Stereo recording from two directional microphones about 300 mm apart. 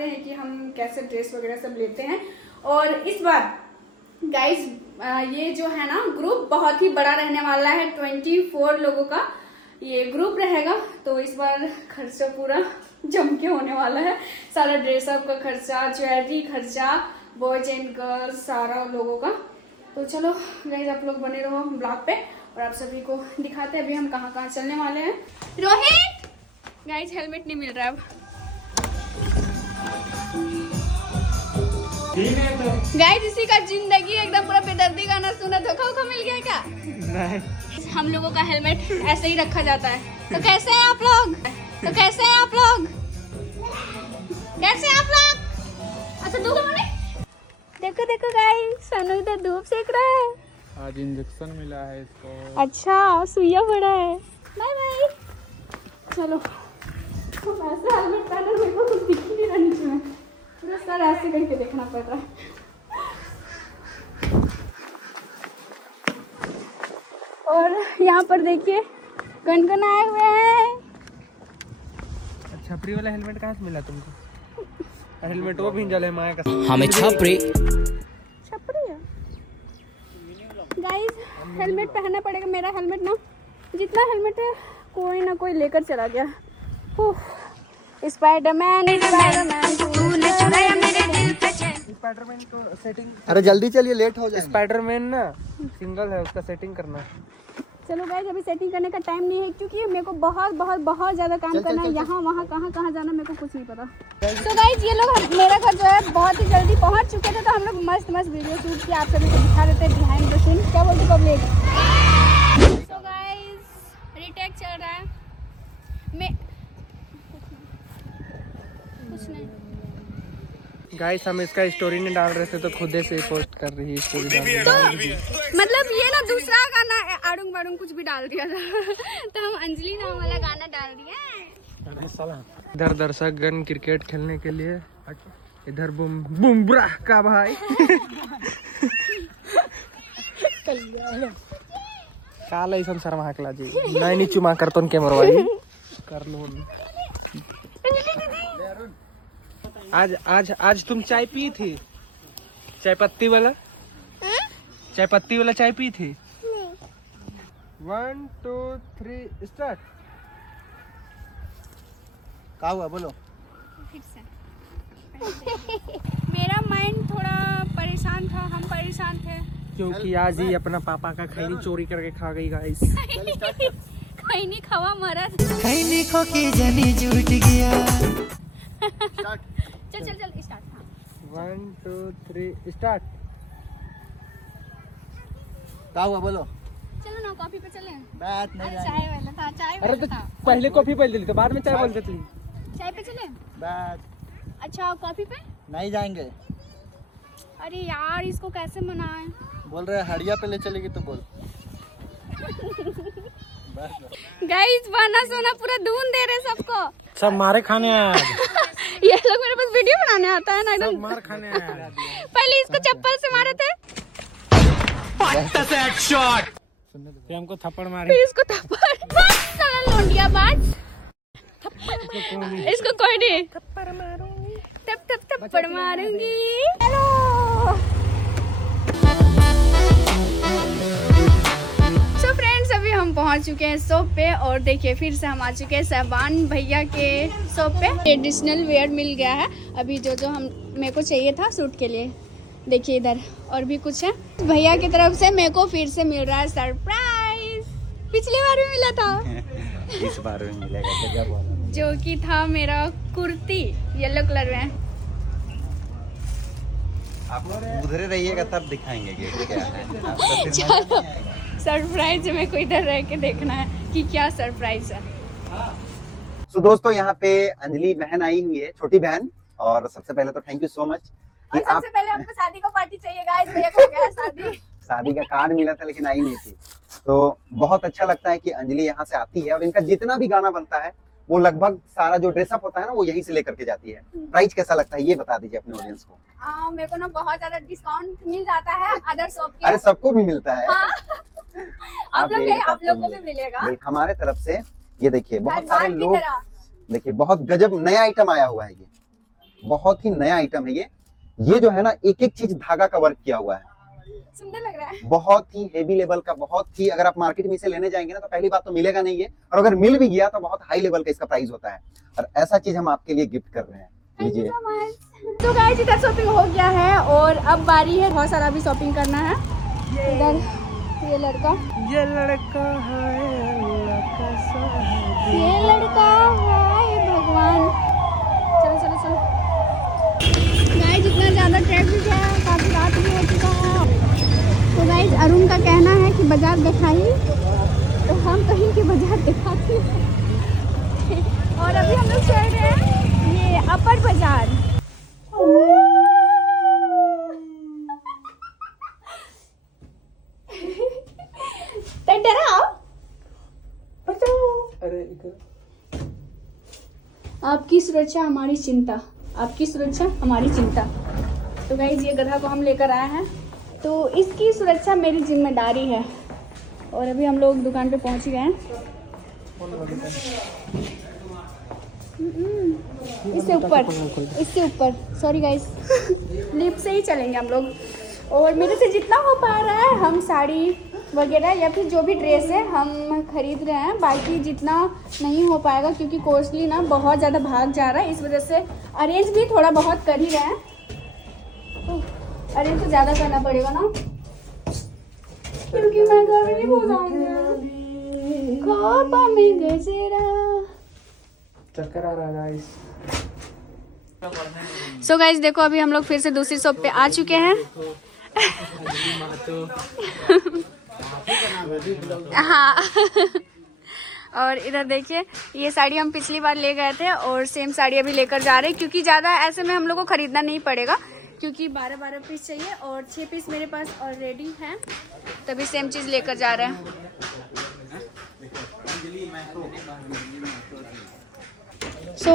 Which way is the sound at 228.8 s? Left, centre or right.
Centre.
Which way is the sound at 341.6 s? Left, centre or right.
Centre.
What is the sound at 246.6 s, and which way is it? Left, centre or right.
Child singing, centre.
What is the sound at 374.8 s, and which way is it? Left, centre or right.
A woman's voice, centre.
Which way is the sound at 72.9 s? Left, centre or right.
Centre.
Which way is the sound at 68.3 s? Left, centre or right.
Centre.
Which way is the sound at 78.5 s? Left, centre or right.
Centre.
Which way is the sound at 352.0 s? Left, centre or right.
Centre.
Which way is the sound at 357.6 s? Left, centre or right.
Centre.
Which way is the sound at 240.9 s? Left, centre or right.
Left.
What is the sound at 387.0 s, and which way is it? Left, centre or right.
A woman's voice, centre.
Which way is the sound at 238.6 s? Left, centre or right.
Centre.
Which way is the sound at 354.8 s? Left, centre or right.
Centre.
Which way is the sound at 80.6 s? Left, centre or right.
Centre.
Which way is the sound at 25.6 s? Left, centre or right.
Centre.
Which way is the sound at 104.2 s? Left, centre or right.
Centre.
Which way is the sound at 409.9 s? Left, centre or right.
Centre.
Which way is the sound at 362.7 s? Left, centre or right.
Centre.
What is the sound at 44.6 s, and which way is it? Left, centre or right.
A woman's voice, centre.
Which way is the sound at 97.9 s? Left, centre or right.
Centre.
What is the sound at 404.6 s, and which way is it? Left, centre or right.
A woman's voice, centre.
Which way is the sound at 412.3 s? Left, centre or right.
Centre.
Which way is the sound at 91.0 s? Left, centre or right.
Centre.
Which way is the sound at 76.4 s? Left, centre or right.
Centre.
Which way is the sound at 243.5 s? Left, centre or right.
Centre.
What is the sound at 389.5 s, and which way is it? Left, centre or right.
A woman's voice, centre.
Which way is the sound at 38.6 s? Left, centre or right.
Centre.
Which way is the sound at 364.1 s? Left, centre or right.
Centre.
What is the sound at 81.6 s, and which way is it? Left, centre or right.
Speech, centre.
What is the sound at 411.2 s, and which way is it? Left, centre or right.
Music, centre.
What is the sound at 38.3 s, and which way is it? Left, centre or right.
A woman's voice, left.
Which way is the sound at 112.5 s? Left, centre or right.
Centre.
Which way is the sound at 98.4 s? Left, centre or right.
Centre.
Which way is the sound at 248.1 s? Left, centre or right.
Centre.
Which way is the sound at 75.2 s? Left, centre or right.
Centre.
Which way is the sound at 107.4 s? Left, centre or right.
Centre.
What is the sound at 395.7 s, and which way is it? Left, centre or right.
A woman's voice, centre.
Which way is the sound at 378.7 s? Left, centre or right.
Centre.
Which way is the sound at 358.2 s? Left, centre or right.
Centre.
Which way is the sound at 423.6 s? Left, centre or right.
Centre.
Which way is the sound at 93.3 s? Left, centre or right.
Centre.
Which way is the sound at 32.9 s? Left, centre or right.
Centre.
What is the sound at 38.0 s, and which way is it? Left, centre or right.
A woman's voice, left.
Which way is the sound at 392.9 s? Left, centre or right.
Centre.